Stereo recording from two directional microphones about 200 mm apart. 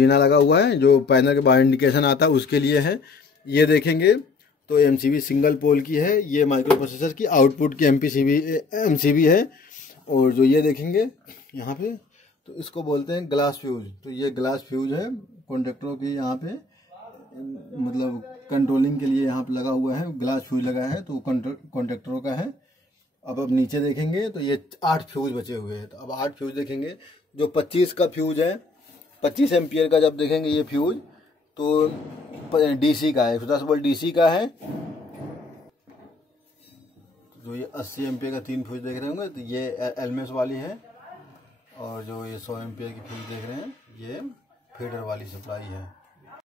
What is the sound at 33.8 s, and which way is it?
Speech, 20° left (ahead or behind).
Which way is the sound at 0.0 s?
55° left (ahead or behind).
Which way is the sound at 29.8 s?
30° left (ahead or behind).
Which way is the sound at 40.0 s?
15° left (ahead or behind).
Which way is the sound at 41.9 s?
20° left (ahead or behind).